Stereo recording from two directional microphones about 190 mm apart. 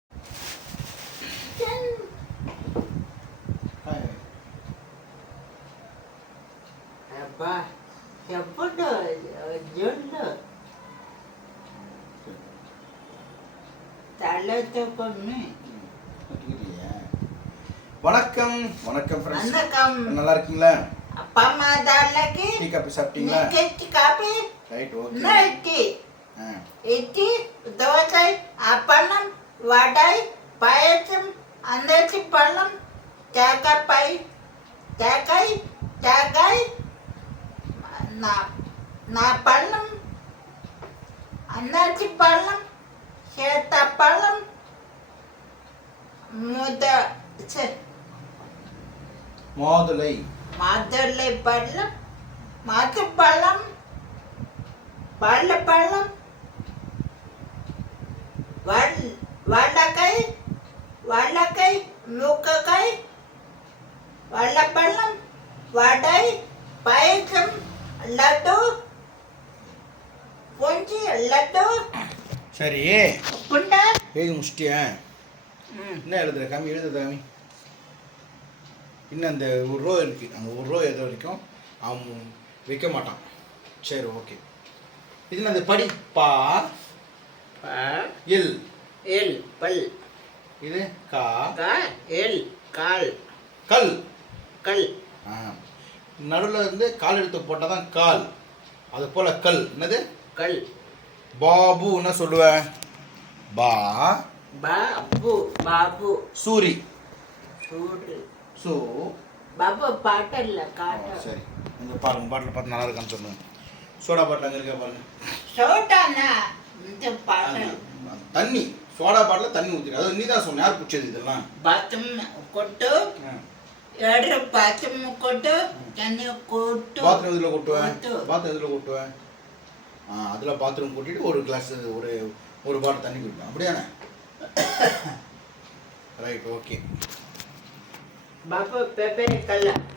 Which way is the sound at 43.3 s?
15° left (ahead or behind).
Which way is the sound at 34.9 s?
15° left (ahead or behind).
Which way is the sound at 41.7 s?
15° left (ahead or behind).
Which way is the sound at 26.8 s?
15° left (ahead or behind).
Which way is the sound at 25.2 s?
15° left (ahead or behind).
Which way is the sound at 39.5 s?
15° left (ahead or behind).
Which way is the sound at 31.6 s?
15° left (ahead or behind).